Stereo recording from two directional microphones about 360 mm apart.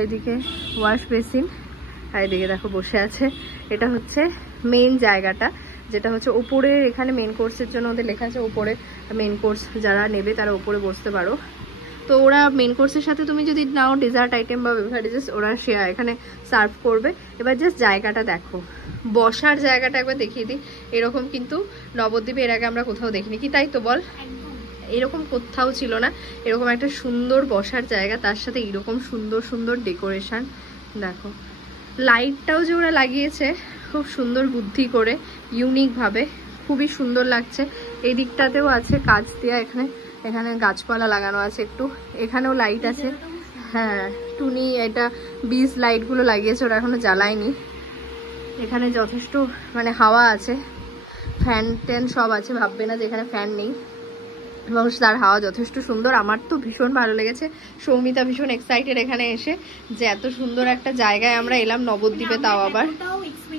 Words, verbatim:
এদিকে wash basin, আর এদিকে দেখো বসে আছে। এটা হচ্ছে মেন জায়গাটা, যেটা হচ্ছে ওপরে, এখানে মেন কোর্সের জন্য ওদের লেখা আছে ওপরে মেন কোর্স যারা নেবে তারা ওপরে বসতে পারো। তো ওরা মেন কোর্সের সাথে তুমি যদি নাও ডেজার্ট আইটেম বা বেভারেজেস ওরা শেয়ার এখানে সার্ভ করবে। এবার জাস্ট জায়গাটা দেখো, বসার জায়গাটা একবার দেখিয়ে দিই। এরকম কিন্তু নবদ্বীপে এর আগে আমরা কোথাও দেখিনি, কি তাই তো বল? এরকম কোথাও ছিল না, এরকম একটা সুন্দর বসার জায়গা, তার সাথে এরকম সুন্দর সুন্দর ডেকোরেশন। দেখো লাইটটাও যে ওরা লাগিয়েছে খুব সুন্দর বুদ্ধি করে, ইউনিকভাবে, খুবই সুন্দর লাগছে। এই দিকটাতেও আছে কাজ দেওয়া, এখানে এখানে গাছপালা লাগানো আছে একটু, এখানেও লাইট আছে। হ্যাঁ টুনি এটা বিজ লাইটগুলো লাগিয়েছে, ওরা এখনো জ্বালায়নি। এখানে যথেষ্ট মানে হাওয়া আছে, ফ্যান ট্যান সব আছে, ভাববে না যে এখানে ফ্যান নেই, এবং তার হাওয়া যথেষ্ট সুন্দর। আমার তো ভীষণ ভালো লেগেছে, সৌমিতা ভীষণ এক্সাইটেড এখানে এসে যে এত সুন্দর একটা জায়গায় আমরা এলাম নবদ্বীপে, তাও আবার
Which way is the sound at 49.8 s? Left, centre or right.
Centre.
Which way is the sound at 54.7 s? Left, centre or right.
Centre.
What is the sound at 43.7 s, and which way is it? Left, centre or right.
A woman's voice, centre.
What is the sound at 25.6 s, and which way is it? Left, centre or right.
A woman's voice, centre.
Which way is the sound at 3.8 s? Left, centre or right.
Centre.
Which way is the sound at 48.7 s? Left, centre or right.
Centre.